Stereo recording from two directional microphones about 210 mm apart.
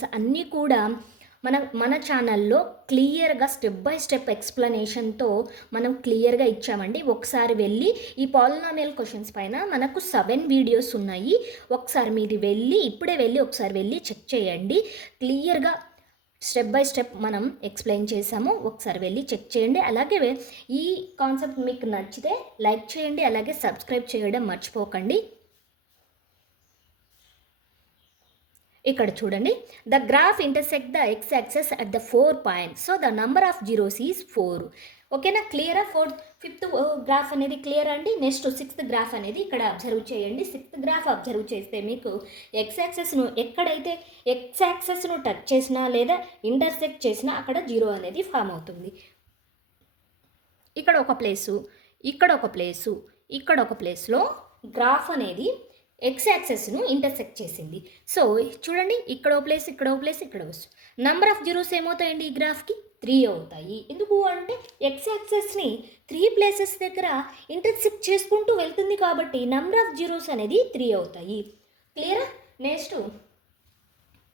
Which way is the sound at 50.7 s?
55° right (ahead or behind).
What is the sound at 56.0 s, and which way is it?
A woman's voice, 45° right (ahead or behind).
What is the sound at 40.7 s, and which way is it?
A woman's voice, 35° right (ahead or behind).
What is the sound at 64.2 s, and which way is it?
A woman's voice, 35° right (ahead or behind).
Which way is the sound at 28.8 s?
50° right (ahead or behind).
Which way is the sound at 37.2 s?
30° right (ahead or behind).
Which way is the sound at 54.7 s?
25° right (ahead or behind).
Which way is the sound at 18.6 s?
50° right (ahead or behind).